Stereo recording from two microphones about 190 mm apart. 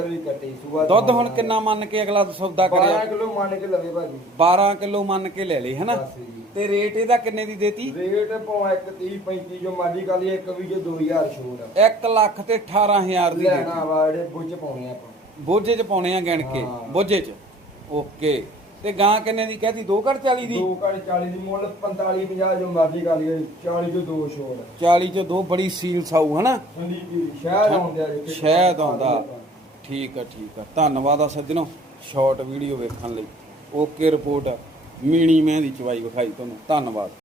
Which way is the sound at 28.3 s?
30° right (ahead or behind).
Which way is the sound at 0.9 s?
30° right (ahead or behind).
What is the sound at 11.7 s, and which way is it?
A man's voice, 30° right (ahead or behind).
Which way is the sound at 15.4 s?
35° right (ahead or behind).